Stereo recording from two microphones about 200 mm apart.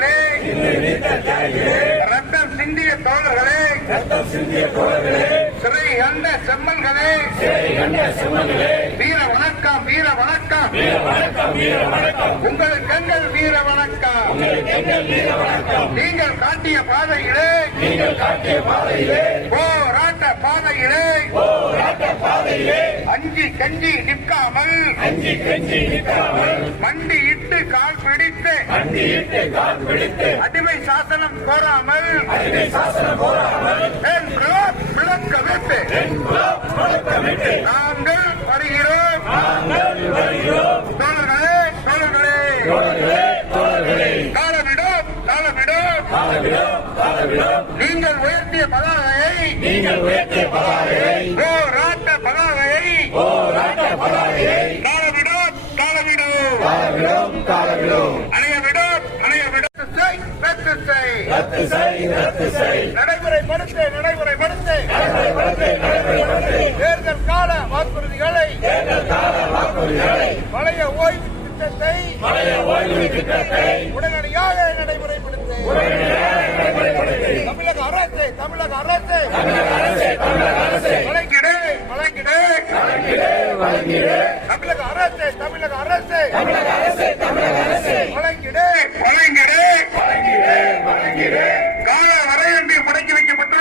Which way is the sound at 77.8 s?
30° left (ahead or behind).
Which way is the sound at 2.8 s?
45° left (ahead or behind).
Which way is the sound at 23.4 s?
40° left (ahead or behind).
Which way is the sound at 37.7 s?
55° left (ahead or behind).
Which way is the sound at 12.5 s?
60° left (ahead or behind).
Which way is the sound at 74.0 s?
10° left (ahead or behind).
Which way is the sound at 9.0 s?
65° left (ahead or behind).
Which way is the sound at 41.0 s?
55° left (ahead or behind).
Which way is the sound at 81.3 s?
60° left (ahead or behind).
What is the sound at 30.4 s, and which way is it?
A man's voice, 50° left (ahead or behind).